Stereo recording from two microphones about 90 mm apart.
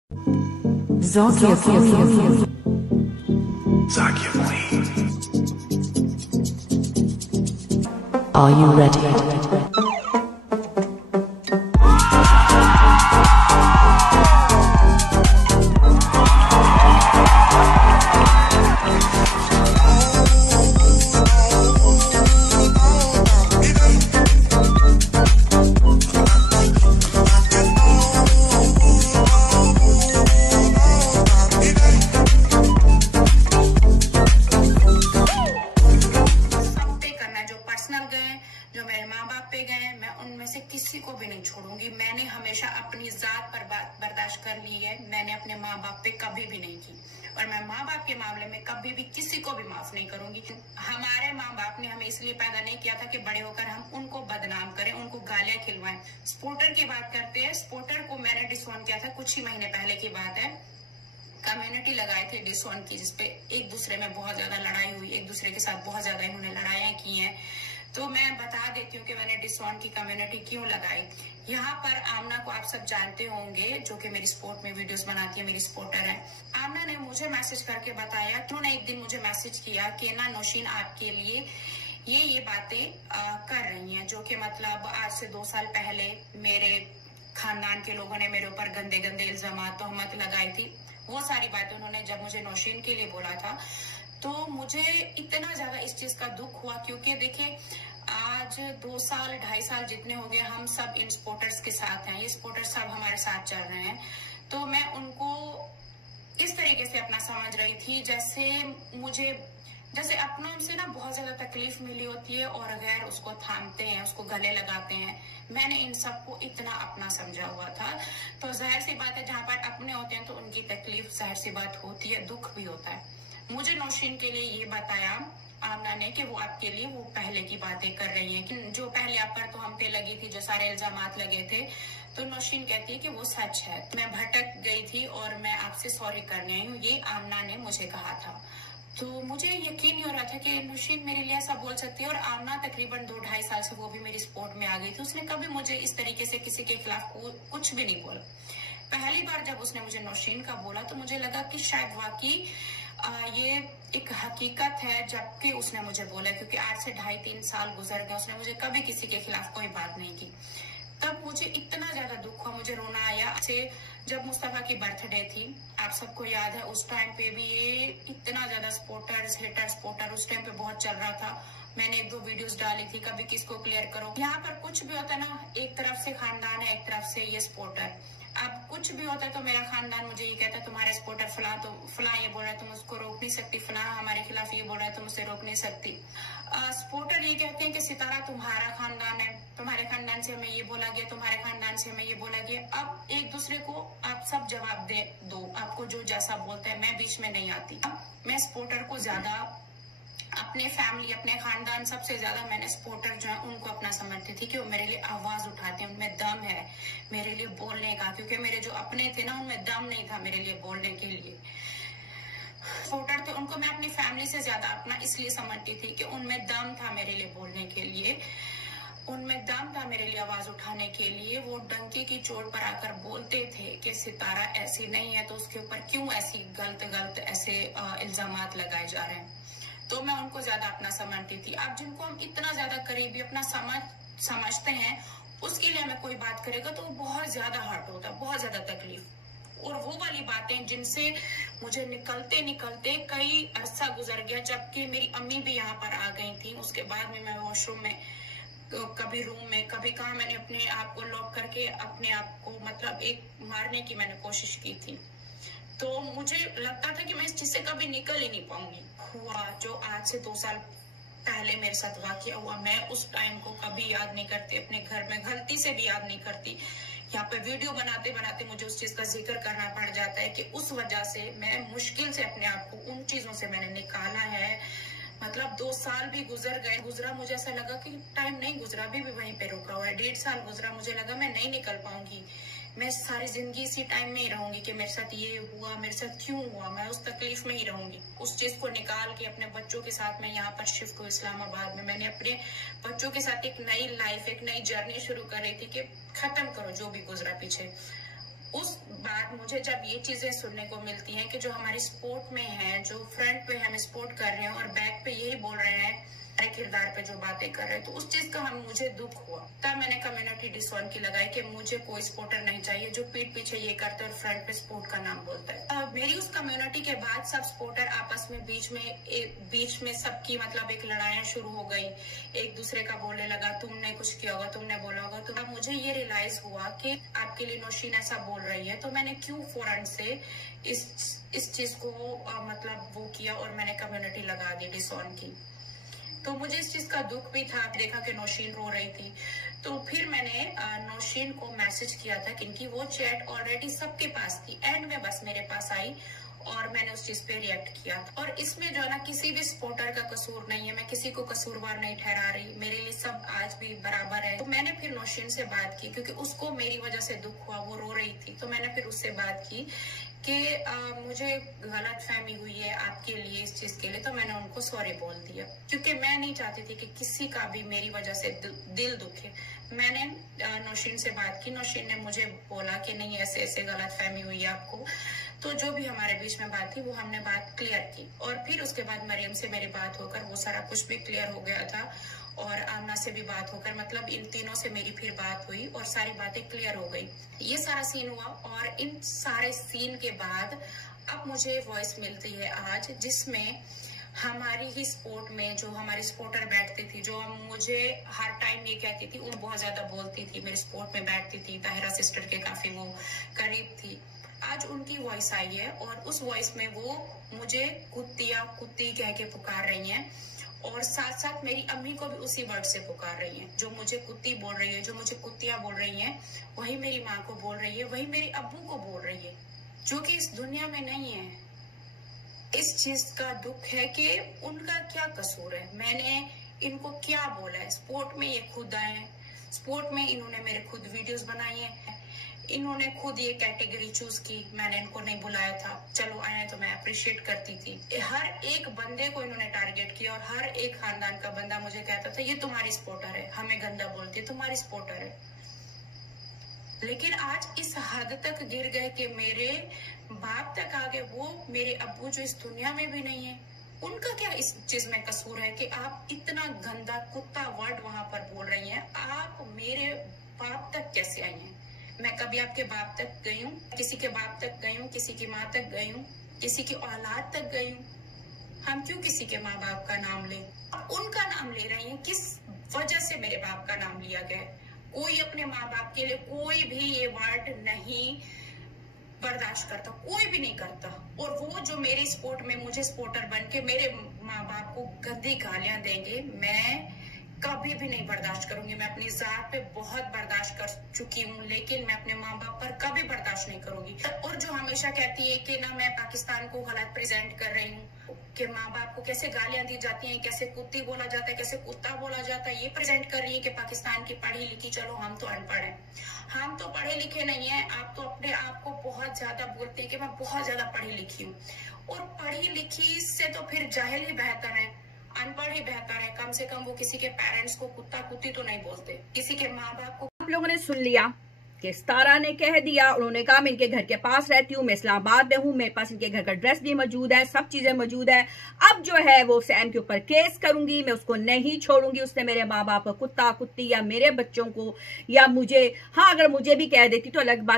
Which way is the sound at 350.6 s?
50° right (ahead or behind).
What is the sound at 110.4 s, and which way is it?
A woman's voice, 55° right (ahead or behind).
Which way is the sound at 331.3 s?
55° right (ahead or behind).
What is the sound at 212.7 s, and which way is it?
A woman's voice, 45° right (ahead or behind).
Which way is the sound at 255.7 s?
90° right.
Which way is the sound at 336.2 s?
45° right (ahead or behind).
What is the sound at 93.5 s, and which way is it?
A woman's voice, 55° right (ahead or behind).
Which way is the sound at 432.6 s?
45° right (ahead or behind).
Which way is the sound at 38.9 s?
35° right (ahead or behind).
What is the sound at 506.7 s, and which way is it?
A woman's voice, 50° right (ahead or behind).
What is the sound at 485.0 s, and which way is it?
A woman's voice, 40° right (ahead or behind).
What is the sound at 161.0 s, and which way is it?
A woman's voice, 50° right (ahead or behind).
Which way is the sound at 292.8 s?
70° right (ahead or behind).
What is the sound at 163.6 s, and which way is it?
A woman's voice, 50° right (ahead or behind).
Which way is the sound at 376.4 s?
45° right (ahead or behind).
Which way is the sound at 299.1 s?
55° right (ahead or behind).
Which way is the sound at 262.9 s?
90° right.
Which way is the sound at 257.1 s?
65° right (ahead or behind).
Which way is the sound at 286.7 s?
45° right (ahead or behind).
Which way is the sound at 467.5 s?
50° right (ahead or behind).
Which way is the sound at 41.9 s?
40° right (ahead or behind).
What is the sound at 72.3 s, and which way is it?
A woman's voice, 45° right (ahead or behind).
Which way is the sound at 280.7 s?
50° right (ahead or behind).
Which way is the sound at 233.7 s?
50° right (ahead or behind).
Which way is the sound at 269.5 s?
35° right (ahead or behind).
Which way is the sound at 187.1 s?
45° right (ahead or behind).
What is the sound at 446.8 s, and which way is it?
A woman's voice, 50° right (ahead or behind).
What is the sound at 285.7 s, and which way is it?
A woman's voice, 70° right (ahead or behind).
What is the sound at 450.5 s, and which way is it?
A woman's voice, 45° right (ahead or behind).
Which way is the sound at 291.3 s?
65° right (ahead or behind).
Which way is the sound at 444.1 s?
55° right (ahead or behind).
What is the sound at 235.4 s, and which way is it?
A woman's voice, 55° right (ahead or behind).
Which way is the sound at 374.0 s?
50° right (ahead or behind).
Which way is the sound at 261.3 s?
50° right (ahead or behind).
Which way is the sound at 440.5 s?
50° right (ahead or behind).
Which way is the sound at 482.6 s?
35° right (ahead or behind).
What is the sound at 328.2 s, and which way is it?
A woman's voice, 45° right (ahead or behind).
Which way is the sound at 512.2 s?
45° right (ahead or behind).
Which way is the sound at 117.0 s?
55° right (ahead or behind).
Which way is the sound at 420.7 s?
45° right (ahead or behind).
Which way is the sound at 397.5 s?
50° right (ahead or behind).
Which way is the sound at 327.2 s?
45° right (ahead or behind).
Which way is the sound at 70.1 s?
40° right (ahead or behind).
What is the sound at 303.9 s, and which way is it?
A woman's voice, 45° right (ahead or behind).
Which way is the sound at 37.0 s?
30° right (ahead or behind).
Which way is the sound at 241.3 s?
45° right (ahead or behind).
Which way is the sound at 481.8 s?
50° right (ahead or behind).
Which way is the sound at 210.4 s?
45° right (ahead or behind).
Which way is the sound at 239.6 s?
90° right.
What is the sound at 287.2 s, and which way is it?
A woman's voice, 80° right.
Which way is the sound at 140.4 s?
55° right (ahead or behind).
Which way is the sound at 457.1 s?
40° right (ahead or behind).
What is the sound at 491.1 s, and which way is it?
A woman's voice, 40° right (ahead or behind).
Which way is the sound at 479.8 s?
50° right (ahead or behind).